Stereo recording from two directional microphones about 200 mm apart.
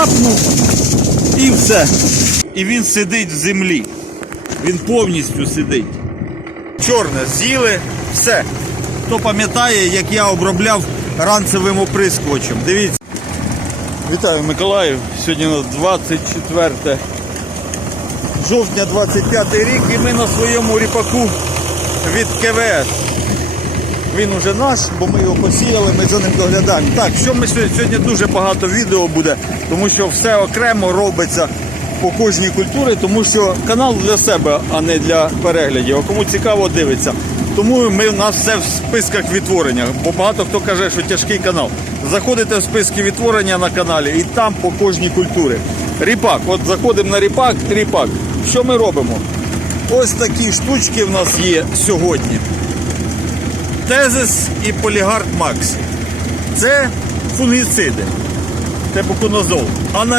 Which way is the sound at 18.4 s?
30° left (ahead or behind).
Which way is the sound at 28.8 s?
25° left (ahead or behind).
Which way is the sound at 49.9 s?
15° left (ahead or behind).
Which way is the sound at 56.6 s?
15° left (ahead or behind).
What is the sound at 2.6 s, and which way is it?
Speech, 5° right (ahead or behind).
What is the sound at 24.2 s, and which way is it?
Speech, 10° left (ahead or behind).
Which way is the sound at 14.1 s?
15° left (ahead or behind).